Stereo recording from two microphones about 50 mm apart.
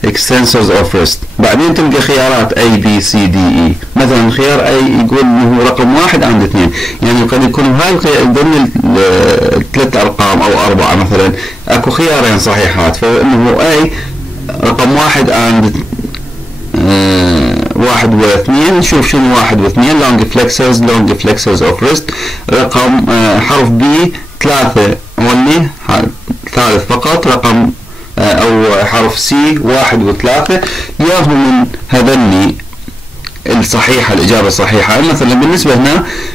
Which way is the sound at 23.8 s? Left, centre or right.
Centre.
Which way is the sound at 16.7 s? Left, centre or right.
Centre.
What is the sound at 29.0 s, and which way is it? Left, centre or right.
A man's voice, centre.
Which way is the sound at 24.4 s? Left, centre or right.
Centre.